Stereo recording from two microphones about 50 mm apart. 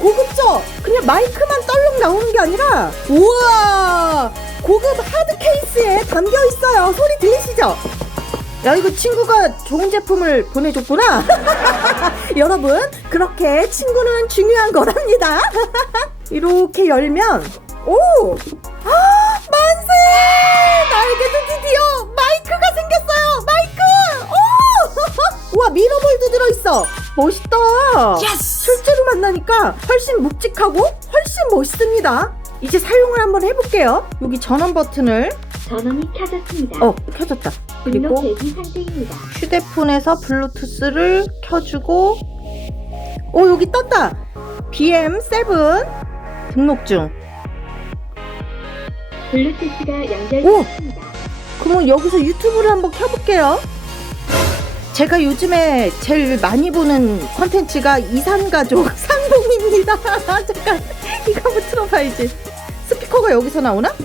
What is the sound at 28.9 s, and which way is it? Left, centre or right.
Speech, left.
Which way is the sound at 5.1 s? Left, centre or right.
Centre.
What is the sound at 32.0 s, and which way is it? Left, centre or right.
Speech, left.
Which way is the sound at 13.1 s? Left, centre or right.
Left.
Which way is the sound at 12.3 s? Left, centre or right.
Left.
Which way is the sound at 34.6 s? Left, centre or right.
Centre.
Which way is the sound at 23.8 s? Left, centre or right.
Left.